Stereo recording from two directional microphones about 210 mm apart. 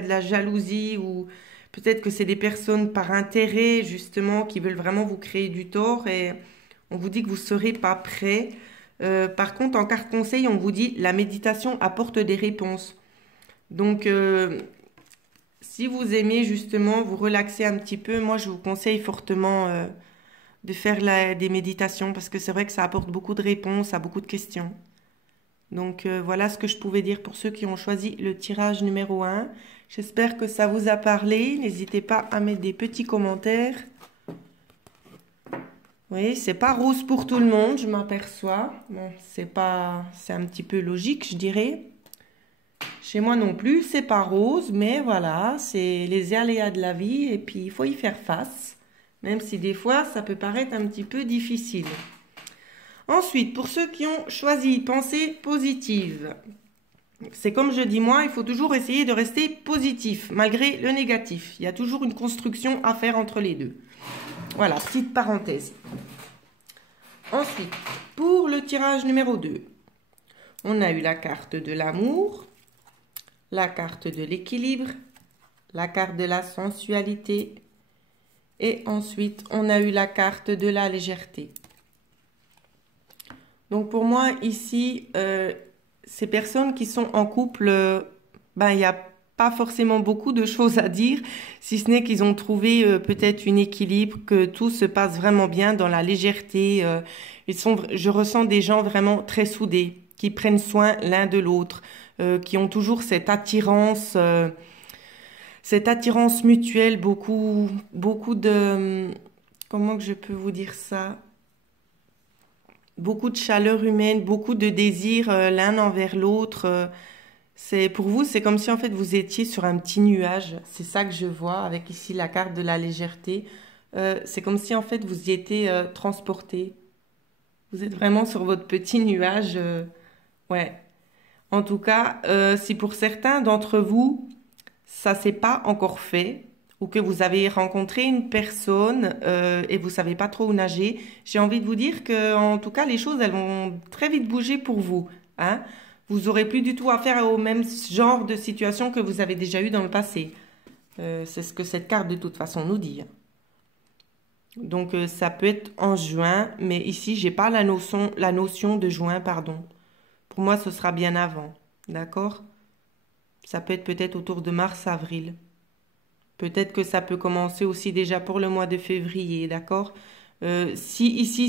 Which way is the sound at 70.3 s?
20° right (ahead or behind).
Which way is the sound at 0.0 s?
45° right (ahead or behind).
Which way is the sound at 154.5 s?
35° right (ahead or behind).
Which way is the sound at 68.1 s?
25° right (ahead or behind).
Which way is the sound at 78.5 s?
25° right (ahead or behind).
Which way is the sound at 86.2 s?
30° right (ahead or behind).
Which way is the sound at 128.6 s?
35° right (ahead or behind).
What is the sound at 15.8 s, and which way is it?
Speech, 45° right (ahead or behind).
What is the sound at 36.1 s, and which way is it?
Speech, 35° right (ahead or behind).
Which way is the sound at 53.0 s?
40° right (ahead or behind).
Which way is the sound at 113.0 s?
40° right (ahead or behind).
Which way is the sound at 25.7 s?
45° right (ahead or behind).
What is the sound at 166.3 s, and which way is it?
Speech, 30° right (ahead or behind).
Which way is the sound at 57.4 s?
30° right (ahead or behind).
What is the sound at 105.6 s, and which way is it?
Speech, 40° right (ahead or behind).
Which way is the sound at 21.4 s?
40° right (ahead or behind).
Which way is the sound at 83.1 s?
20° right (ahead or behind).